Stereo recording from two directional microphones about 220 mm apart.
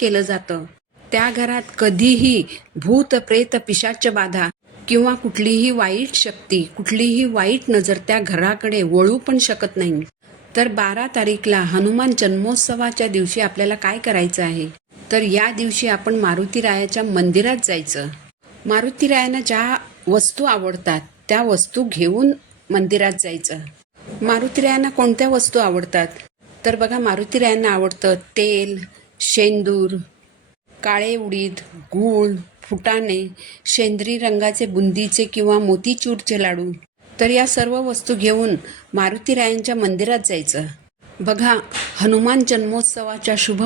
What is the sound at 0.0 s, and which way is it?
Speech, 40° right (ahead or behind).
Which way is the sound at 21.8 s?
35° right (ahead or behind).